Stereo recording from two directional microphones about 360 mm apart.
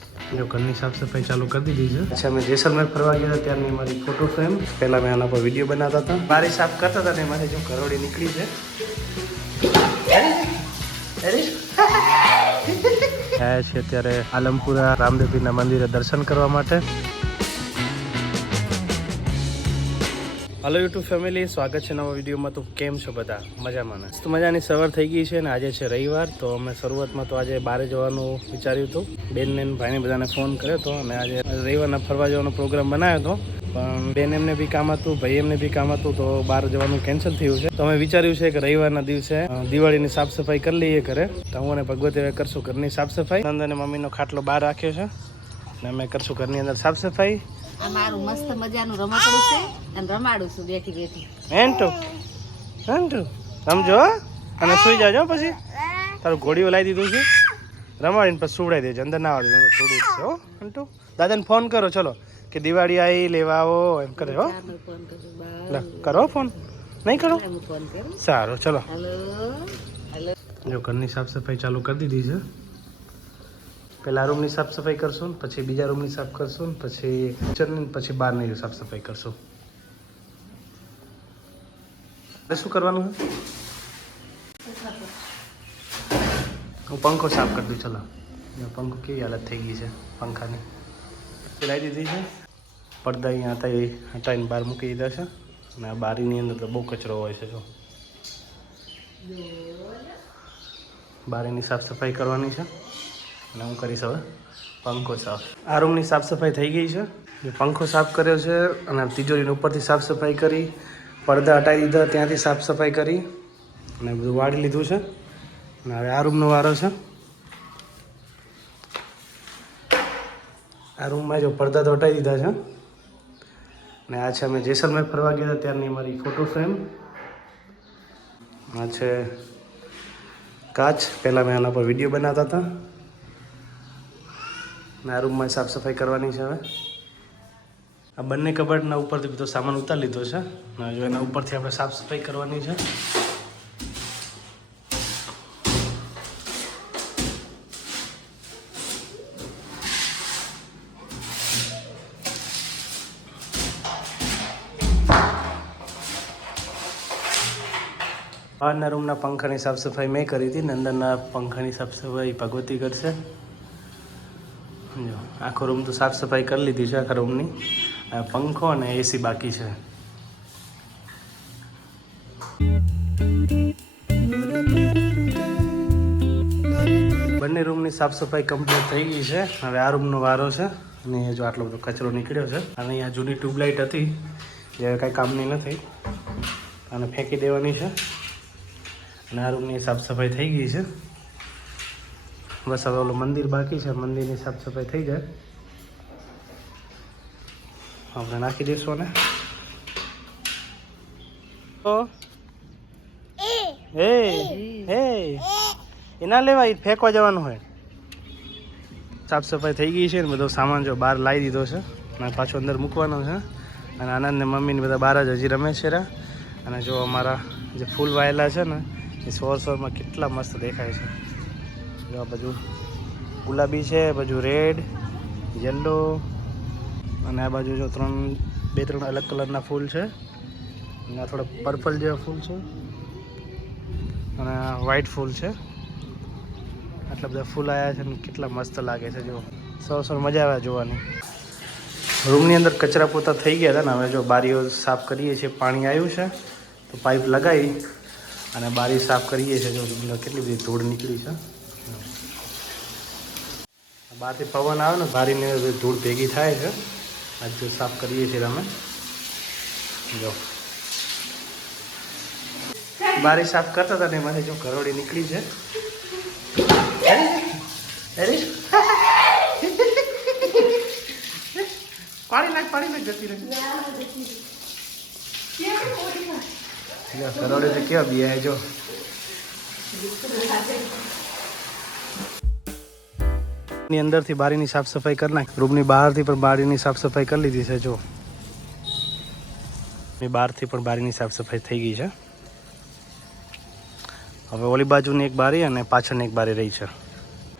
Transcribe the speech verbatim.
જો ઘરની સાફ સફાઈ ચાલુ કરી દીધી છે. પછી અમે જેસલમેર ફરવા ગયા હતા ત્યારની મારી ફોટો ફ્રેમ. પહેલાં મેં આના પર વિડીયો બનાવતા હતા. બારી સાફ કરતા હતા ને મારે જો ઘરોડી નીકળી છે. આવ્યા છે અત્યારે આલમપુરા રામદેવપીરના મંદિરે દર્શન કરવા માટે. હલો યુટ્યુબ ફેમિલી, સ્વાગત છે નવા વિડીયોમાં. તો કેમ છો બધા? મજામાં ને? તો મજાની સવાર થઈ ગઈ છે ને આજે છે રવિવાર. તો અમે શરૂઆતમાં તો આજે બહાર જવાનું વિચાર્યું હતું. બેનને ભાઈને બધાને ફોન કર્યો હતો અને આજે રવિવારના ફરવા જવાનો પ્રોગ્રામ બનાવ્યો હતો. પણ બેન એમને બી કામ હતું, ભાઈ એમને બી કામ હતું, તો બહાર જવાનું કેન્સલ થયું છે. તો અમે વિચાર્યું છે કે રવિવારના દિવસે દિવાળીની સાફ સફાઈ કરી લઈએ ઘરે. તો હું અને ભગવતી હવે કરશું ઘરની સાફ સફાઈ. નંદ અને મમ્મીનો ખાટલો બહાર રાખ્યો છે ને અમે કરશું ઘરની અંદર સાફ સફાઈ. આ મારું મસ્ત મજાનું રમકડું છે અને રમાડું છું બેઠી બેઠી. એન્ટુ એન્ટુ સમજો અને સુઈ જાજો. પછી તારું ઘોડીઓ લાવી દીધું છે, રમાડીને પછી સુવડાવી દેજો. અંદર ના આવડે અંદર થોડું છે. હો એન્ટુ દાદાને ફોન કરો ચલો કે દિવાળી આવી લેવા આવો એમ કરે. હો કરો ફોન. નહીં કરો? સારું ચલો. જો ઘરની સાફ સફાઈ ચાલુ કરી દીધી છે. પહેલા રૂમની સાફ સફાઈ કરશું, પછી બીજા રૂમની સાફ કરશું, પછી કિચનની, પછી બહારની સાફ સફાઈ કરશું. એટલે શું કરવાનું છે? હું પંખો સાફ કરી દઉં. ચલો, પંખો કેવી હાલત થઈ ગઈ છે પંખાની. લાવી દીધી છે. પડદા અહીંયા હતા એ હટાવીને બહાર મૂકી દીધા છે. અને આ બારીની અંદર તો બહુ કચરો હોય છે. જો બારીની સાફ સફાઈ કરવાની છે અને હું કરીશ હવે પંખો સાફ. આ રૂમની સાફ સફાઈ થઈ ગઈ છે. પંખો સાફ કર્યો છે અને તિજોરીની ઉપરથી સાફ સફાઈ કરી, પડદા હટાવી દીધા, ત્યાંથી સાફ સફાઈ કરી અને બધું વાળી લીધું છે. અને હવે આ રૂમનો વારો છે. આ રૂમમાં જો પડદા તો હટાવી દીધા છે. અને આ છે અમે જેસલમેર ફરવા ગયા હતા ત્યારની મારી ફોટો ફ્રેમ. આ છે કાચ. પહેલાં મેં આના પર વિડીયો બનાવતા હતા. અને આ રૂમમાં સાફ સફાઈ કરવાની છે હવે. આ બંને કબાટના ઉપરથી બધો સામાન ઉતારી લીધો છે. અને જો એના ઉપરથી આપણે સાફ સફાઈ કરવાની છે. બહારના રૂમના પંખાની સાફ સફાઈ મેં કરી હતી ને અંદરના પંખાની સાફ સફાઈ ભગવતી કરશે. જો આખો રૂમ તો સાફ સફાઈ કરી લીધી છે આખા રૂમની. પંખો અને એસી બાકી છે. બંને રૂમની સાફ સફાઈ કમ્પ્લીટ થઈ ગઈ છે. હવે આ રૂમનો વારો છે. અને જો આટલો બધો કચરો નીકળ્યો છે. અને અહીંયા જૂની ટ્યુબલાઇટ હતી જે કાંઈ કામની નથી, અને ફેંકી દેવાની છે. અને આ રૂમની સાફ સફાઈ થઈ ગઈ છે. બસ હવે ઓલું મંદિર બાકી છે. મંદિરની સાફ સફાઈ થઈ જાય આપણે નાખી દઈશું. ને તો એ એ એના લેવા એ ફેંકવા જવાનું હોય. સાફ સફાઈ થઈ ગઈ છે ને બધો સામાન જો બહાર લાવી દીધો છે અને પાછો અંદર મૂકવાનો છે. અને આનંદ ને મમ્મીને બધા બહાર જ હજી રમે છે. અને જો અમારા જે ફૂલ વાયેલા છે ને એ સોર સોરમાં કેટલા મસ્ત દેખાય છે. જો આ બાજુ ગુલાબી છે, બાજુ રેડ, યલો, અને આ બાજુ જો ત્રણ બે ત્રણ અલગ કલરના ફૂલ છે. અને આ થોડા પર્પલ જેવા ફૂલ છે અને આ વ્હાઈટ ફૂલ છે. આટલા બધા ફૂલ આવ્યા છે ને કેટલા મસ્ત લાગે છે. જો સોર સોર મજા આવે જોવાની. રૂમની અંદર કચરા પોતા થઈ ગયા હતા ને હવે જો બારીઓ સાફ કરીએ છીએ. પાણી આવ્યું છે તો પાઇપ લગાવી અને બારી સાફ કરીએ છીએ. જો કેટલી બધી ધૂળ નીકળી છે. બહારથી પવન આવે ને બારીને ધૂળ ભેગી થાય છે. આજે સાફ કરીએ છીએ અમે. જો બારી સાફ કરતા હતા ને એમાંથી જો ઘરોડી નીકળી છે. પાણી નાખ પાણી નાખ જતી રહી. ઘરોડી તો કેવા બિયા જો. ની અંદરથી બારીની સાફ સફાઈ કરી નાખ. રૂમની બહારથી પણ બારીની સાફ સફાઈ કરી લીધી છે. જો બહારથી પણ બારીની સાફ સફાઈ થઈ ગઈ છે. હવે ઓલી બાજુની એક બારી અને પાછળની એક બારી રહી છે.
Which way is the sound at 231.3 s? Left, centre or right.
Centre.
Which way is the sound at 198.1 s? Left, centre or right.
Centre.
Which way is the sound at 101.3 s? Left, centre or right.
Centre.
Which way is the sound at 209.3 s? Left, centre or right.
Centre.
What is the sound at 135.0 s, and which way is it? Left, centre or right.
A man's voice, centre.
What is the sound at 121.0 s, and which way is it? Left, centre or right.
A man's voice, centre.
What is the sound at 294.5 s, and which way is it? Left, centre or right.
Speech, centre.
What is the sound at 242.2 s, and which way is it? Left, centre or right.
Speech, centre.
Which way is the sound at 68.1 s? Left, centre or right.
Centre.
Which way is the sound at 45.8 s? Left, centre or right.
Centre.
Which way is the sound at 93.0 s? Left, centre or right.
Centre.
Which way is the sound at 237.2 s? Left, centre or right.
Centre.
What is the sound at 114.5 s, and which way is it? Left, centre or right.
A man's voice, centre.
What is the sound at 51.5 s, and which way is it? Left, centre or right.
A man's voice, centre.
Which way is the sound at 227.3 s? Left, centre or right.
Centre.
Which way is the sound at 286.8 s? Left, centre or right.
Centre.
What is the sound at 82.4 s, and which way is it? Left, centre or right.
Speech, centre.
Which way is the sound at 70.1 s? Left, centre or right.
Left.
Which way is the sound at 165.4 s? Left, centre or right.
Centre.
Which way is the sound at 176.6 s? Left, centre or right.
Centre.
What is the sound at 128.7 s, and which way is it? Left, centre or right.
Speech, centre.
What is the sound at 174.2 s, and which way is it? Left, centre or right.
Music, centre.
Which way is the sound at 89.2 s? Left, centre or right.
Centre.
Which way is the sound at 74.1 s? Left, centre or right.
Centre.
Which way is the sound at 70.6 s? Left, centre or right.
Centre.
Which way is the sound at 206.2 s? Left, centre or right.
Centre.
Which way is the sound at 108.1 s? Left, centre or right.
Centre.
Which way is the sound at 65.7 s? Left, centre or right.
Centre.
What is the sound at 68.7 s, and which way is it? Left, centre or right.
Speech, centre.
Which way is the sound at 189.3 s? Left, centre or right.
Centre.